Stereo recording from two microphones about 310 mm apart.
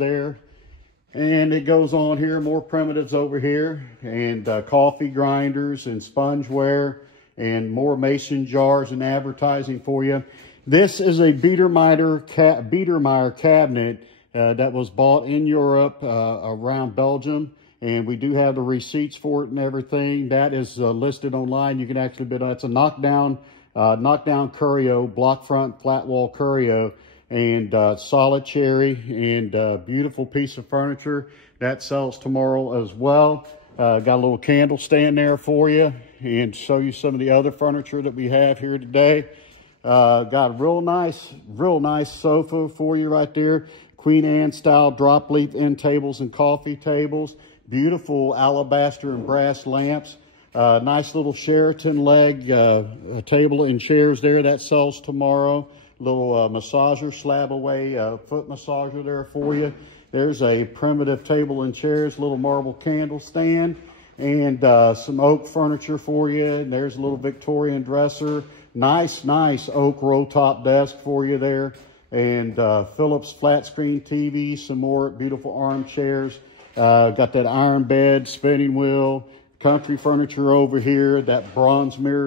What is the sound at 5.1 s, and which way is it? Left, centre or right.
A man's voice, centre.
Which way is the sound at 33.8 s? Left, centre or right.
Left.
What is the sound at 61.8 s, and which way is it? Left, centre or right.
A man's voice, centre.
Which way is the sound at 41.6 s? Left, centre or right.
Centre.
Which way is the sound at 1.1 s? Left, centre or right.
Centre.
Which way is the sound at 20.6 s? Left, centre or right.
Centre.